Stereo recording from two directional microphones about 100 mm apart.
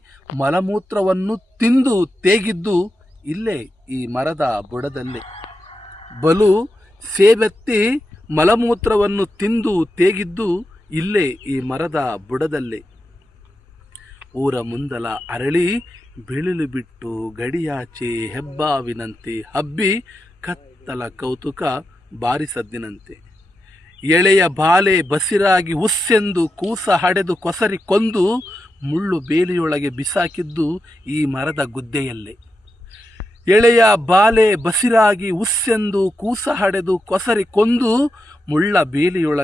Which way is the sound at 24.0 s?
35° right (ahead or behind).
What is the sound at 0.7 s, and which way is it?
Speech, 15° right (ahead or behind).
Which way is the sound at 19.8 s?
35° right (ahead or behind).